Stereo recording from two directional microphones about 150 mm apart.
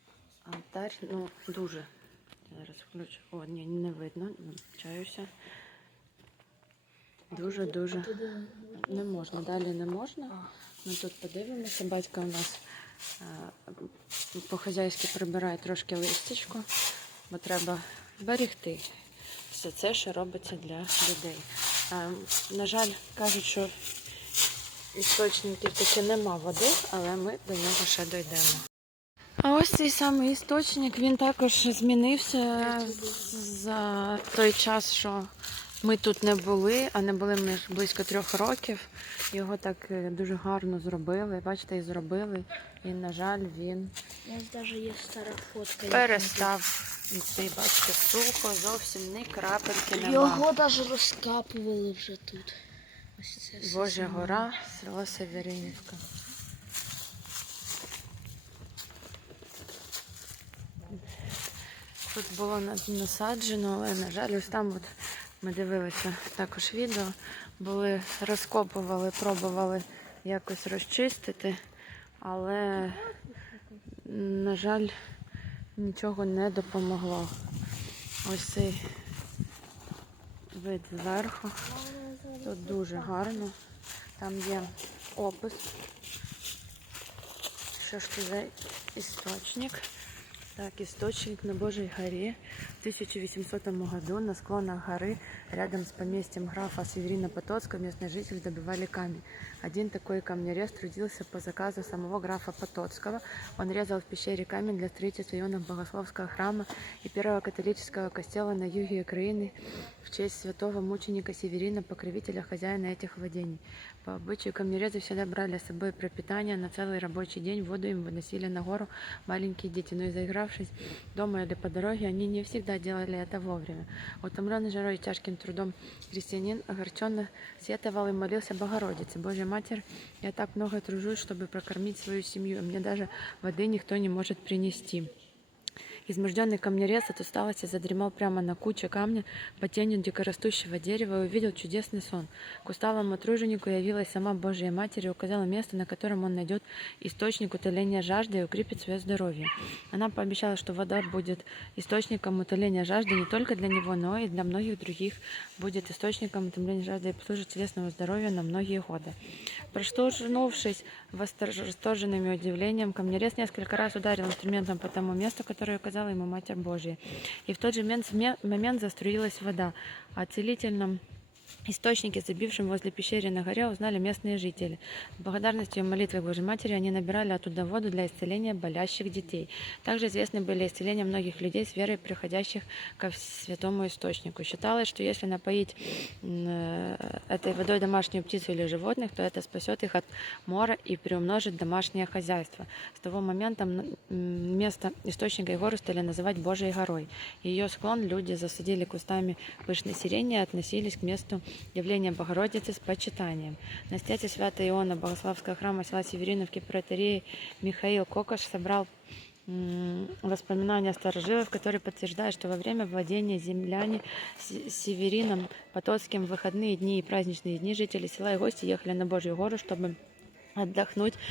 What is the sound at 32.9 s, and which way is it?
Speech, 40° left (ahead or behind).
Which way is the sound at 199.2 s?
40° left (ahead or behind).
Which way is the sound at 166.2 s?
30° left (ahead or behind).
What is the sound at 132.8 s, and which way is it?
Speech, 30° left (ahead or behind).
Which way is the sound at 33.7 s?
30° left (ahead or behind).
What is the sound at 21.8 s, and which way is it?
Rub, 20° left (ahead or behind).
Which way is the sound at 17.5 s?
20° left (ahead or behind).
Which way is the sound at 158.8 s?
30° left (ahead or behind).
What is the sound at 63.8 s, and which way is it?
Speech, 20° right (ahead or behind).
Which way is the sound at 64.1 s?
Centre (ahead or behind).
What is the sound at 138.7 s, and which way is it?
Speech, 35° left (ahead or behind).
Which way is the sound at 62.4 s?
15° right (ahead or behind).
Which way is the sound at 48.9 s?
5° right (ahead or behind).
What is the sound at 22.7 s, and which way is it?
Speech, 30° left (ahead or behind).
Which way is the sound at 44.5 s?
50° left (ahead or behind).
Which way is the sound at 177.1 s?
40° left (ahead or behind).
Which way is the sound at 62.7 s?
35° right (ahead or behind).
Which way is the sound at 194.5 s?
45° left (ahead or behind).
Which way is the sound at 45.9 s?
15° left (ahead or behind).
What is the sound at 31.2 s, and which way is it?
Speech, 45° left (ahead or behind).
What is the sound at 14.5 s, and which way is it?
Speech, 25° left (ahead or behind).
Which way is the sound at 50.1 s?
10° left (ahead or behind).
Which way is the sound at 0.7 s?
20° left (ahead or behind).